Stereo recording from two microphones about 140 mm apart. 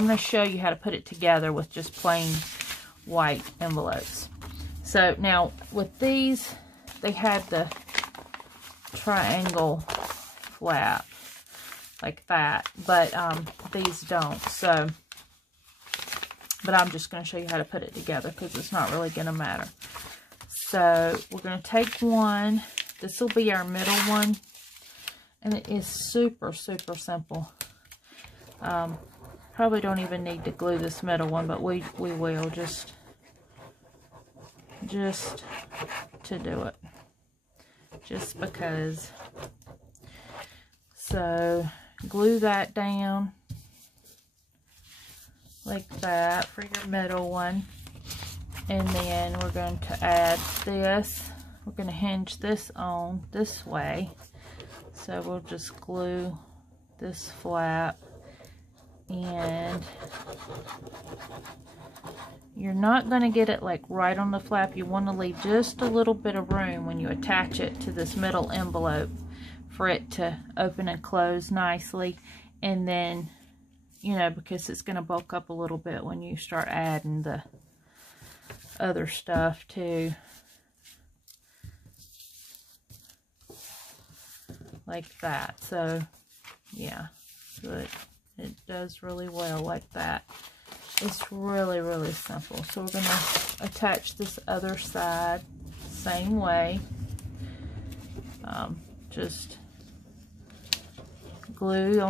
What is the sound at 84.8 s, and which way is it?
Speech, 5° left (ahead or behind).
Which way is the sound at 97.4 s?
10° left (ahead or behind).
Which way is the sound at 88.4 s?
20° left (ahead or behind).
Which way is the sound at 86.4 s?
15° left (ahead or behind).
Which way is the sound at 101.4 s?
10° left (ahead or behind).